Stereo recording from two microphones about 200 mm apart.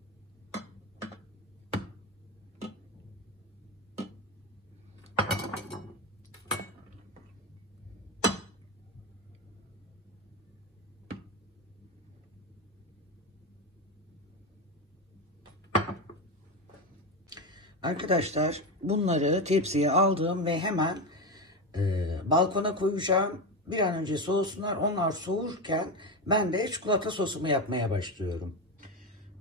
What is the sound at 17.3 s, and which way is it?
Speech, 20° right (ahead or behind).